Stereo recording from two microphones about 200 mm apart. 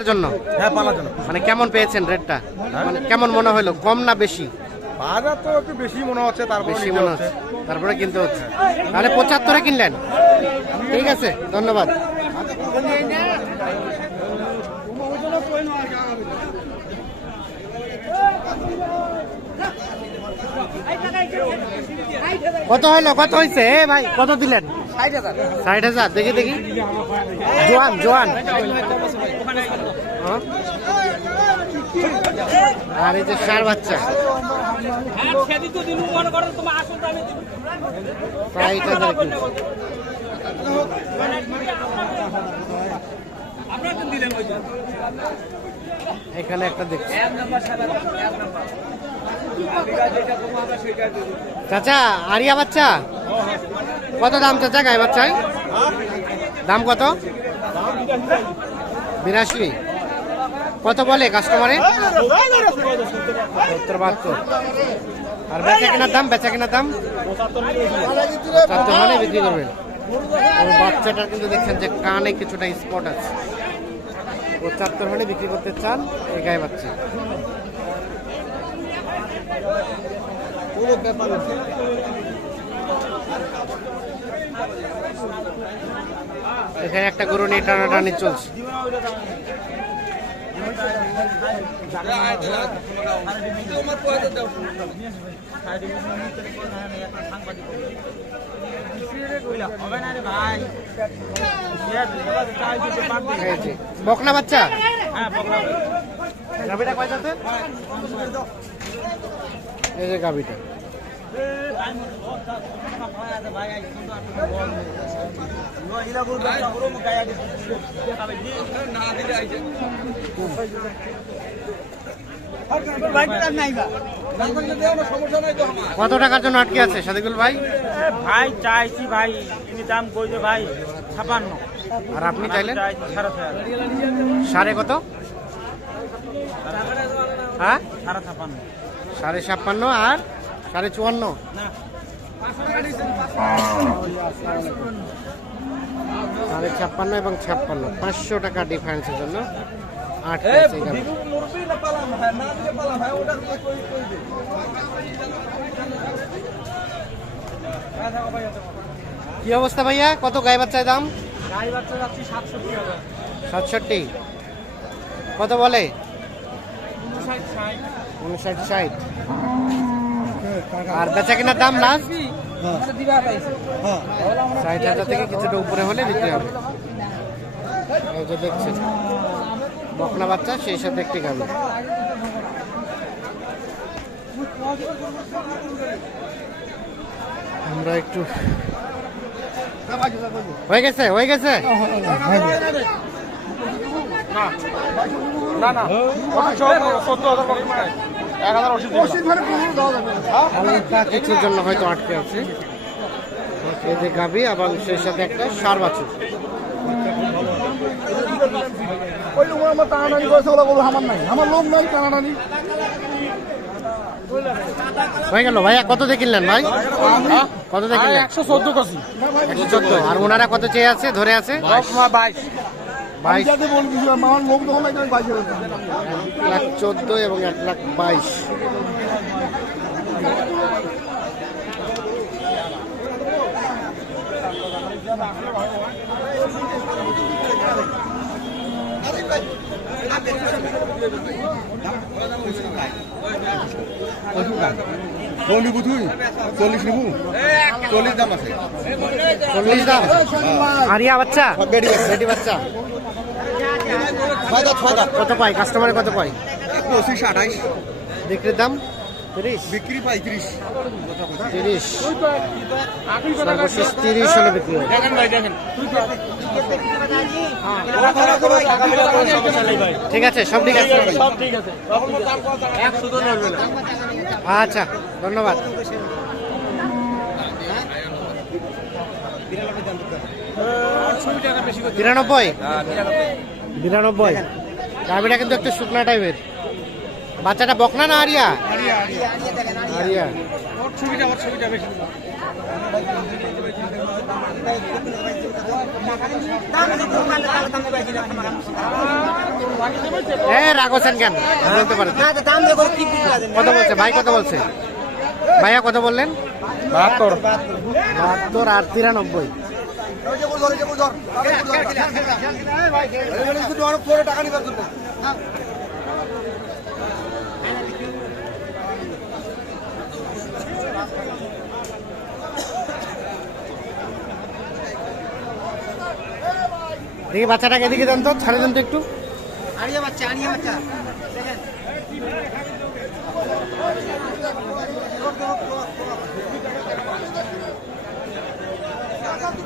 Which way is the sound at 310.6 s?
15° left (ahead or behind).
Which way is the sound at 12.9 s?
55° right (ahead or behind).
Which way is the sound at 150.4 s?
55° right (ahead or behind).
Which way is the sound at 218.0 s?
20° right (ahead or behind).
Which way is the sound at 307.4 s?
40° right (ahead or behind).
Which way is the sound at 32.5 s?
45° left (ahead or behind).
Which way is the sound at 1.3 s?
Centre (ahead or behind).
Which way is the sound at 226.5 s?
Centre (ahead or behind).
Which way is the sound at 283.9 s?
30° right (ahead or behind).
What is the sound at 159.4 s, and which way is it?
Speech, centre (ahead or behind).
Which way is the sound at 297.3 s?
10° left (ahead or behind).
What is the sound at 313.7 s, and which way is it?
A man's voice, 5° right (ahead or behind).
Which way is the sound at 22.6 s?
20° right (ahead or behind).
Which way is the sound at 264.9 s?
45° right (ahead or behind).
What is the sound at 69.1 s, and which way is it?
A man's voice, centre (ahead or behind).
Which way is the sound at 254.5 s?
25° right (ahead or behind).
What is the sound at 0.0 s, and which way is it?
A man's voice, centre (ahead or behind).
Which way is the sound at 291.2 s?
55° left (ahead or behind).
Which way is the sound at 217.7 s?
Centre (ahead or behind).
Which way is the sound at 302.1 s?
20° right (ahead or behind).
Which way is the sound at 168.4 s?
15° right (ahead or behind).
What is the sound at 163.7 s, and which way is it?
Speech, centre (ahead or behind).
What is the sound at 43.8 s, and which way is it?
Speech, 50° right (ahead or behind).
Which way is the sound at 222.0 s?
15° right (ahead or behind).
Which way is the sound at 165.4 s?
5° right (ahead or behind).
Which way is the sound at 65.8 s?
10° right (ahead or behind).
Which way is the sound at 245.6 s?
55° right (ahead or behind).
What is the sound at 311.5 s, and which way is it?
Speech, 50° left (ahead or behind).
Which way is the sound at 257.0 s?
50° right (ahead or behind).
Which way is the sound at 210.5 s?
20° right (ahead or behind).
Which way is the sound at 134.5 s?
Centre (ahead or behind).